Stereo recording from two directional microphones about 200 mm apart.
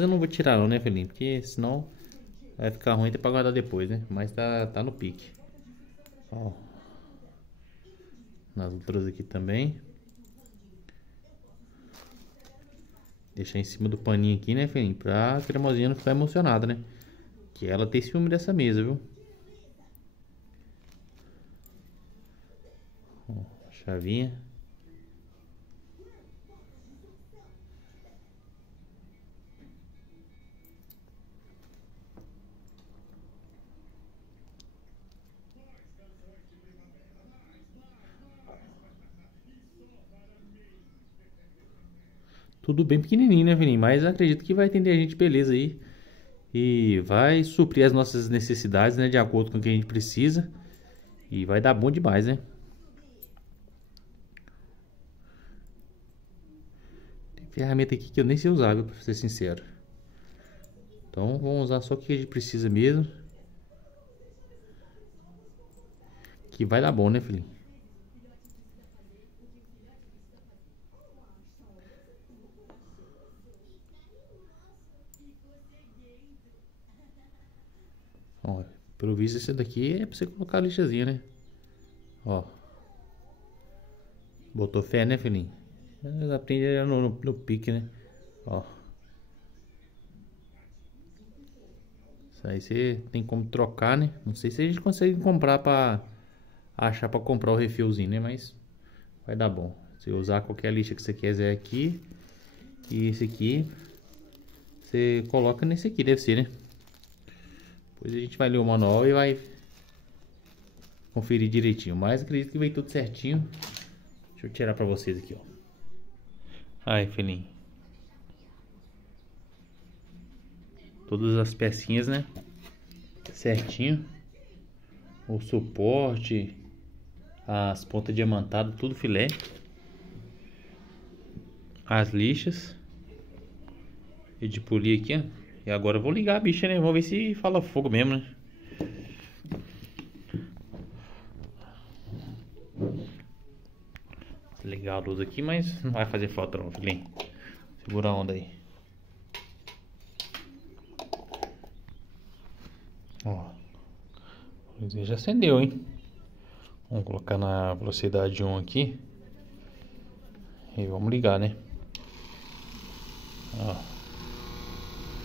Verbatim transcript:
Eu não vou tirar não, né, filhinho? Porque senão vai ficar ruim, tem pra guardar depois, né? Mas tá, tá no pique. Ó. Nas outras aqui também. Deixar em cima do paninho aqui, né, filhinho? Pra cremosinha não ficar emocionada, né? Que ela tem ciúme dessa mesa, viu? Ó, chavinha. Tudo bem pequenininho, né, filhinho? Mas acredito que vai atender a gente beleza aí. E vai suprir as nossas necessidades, né? De acordo com o que a gente precisa. E vai dar bom demais, né? Tem ferramenta aqui que eu nem sei usar, viu? Pra ser sincero. Então vamos usar só o que a gente precisa mesmo. Que vai dar bom, né, filhinho? Ó, pelo visto esse daqui é pra você colocar a lixazinha, né? Ó. Botou fé, né, filhinho? Aprende no, no, no pique, né? Ó. Isso aí você tem como trocar, né? Não sei se a gente consegue comprar pra... Achar pra comprar o refilzinho, né? Mas vai dar bom. Você usar qualquer lixa que você quiser aqui. E esse aqui você coloca nesse aqui, deve ser, né? Depois a gente vai ler o manual e vai conferir direitinho. Mas acredito que veio tudo certinho. Deixa eu tirar pra vocês aqui, ó. Aí, filhinho. Todas as pecinhas, né? Certinho. O suporte. As pontas diamantadas, tudo filé. As lixas. E de polir aqui, ó. E agora eu vou ligar a bicha, né? Vamos ver se fala fogo mesmo, né? Vou ligar a luz aqui, mas não vai fazer falta não, filhinho. Segura a onda aí. Ó. A luzinha já acendeu, hein? Vamos colocar na velocidade um aqui. E vamos ligar, né? Ó.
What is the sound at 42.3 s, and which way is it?
Speech, 60° left (ahead or behind).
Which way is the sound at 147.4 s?
10° left (ahead or behind).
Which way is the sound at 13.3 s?
60° left (ahead or behind).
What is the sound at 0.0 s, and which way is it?
Speech, 55° left (ahead or behind).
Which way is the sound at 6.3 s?
60° left (ahead or behind).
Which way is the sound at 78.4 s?
60° left (ahead or behind).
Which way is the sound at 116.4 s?
10° left (ahead or behind).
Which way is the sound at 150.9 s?
25° left (ahead or behind).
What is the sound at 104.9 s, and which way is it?
Speech, 55° left (ahead or behind).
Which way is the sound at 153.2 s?
20° left (ahead or behind).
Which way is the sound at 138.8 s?
5° left (ahead or behind).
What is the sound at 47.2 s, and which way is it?
Speech, 60° left (ahead or behind).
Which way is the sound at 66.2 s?
65° left (ahead or behind).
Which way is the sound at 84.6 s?
60° left (ahead or behind).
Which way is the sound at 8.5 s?
60° left (ahead or behind).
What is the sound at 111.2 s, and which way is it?
Speech, 60° left (ahead or behind).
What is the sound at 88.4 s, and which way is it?
Bird, 55° left (ahead or behind).